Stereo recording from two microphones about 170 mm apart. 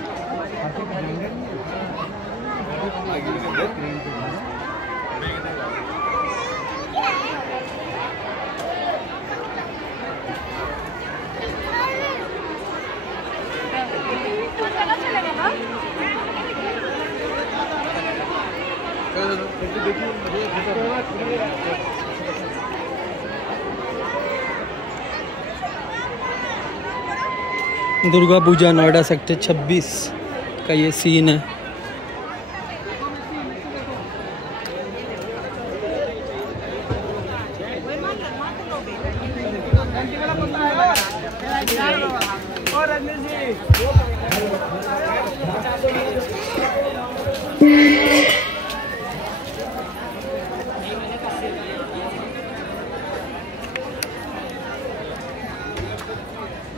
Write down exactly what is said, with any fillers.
Durga Puja Noida sector छब्बीस का ये सीन है।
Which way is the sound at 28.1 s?
35° left (ahead or behind).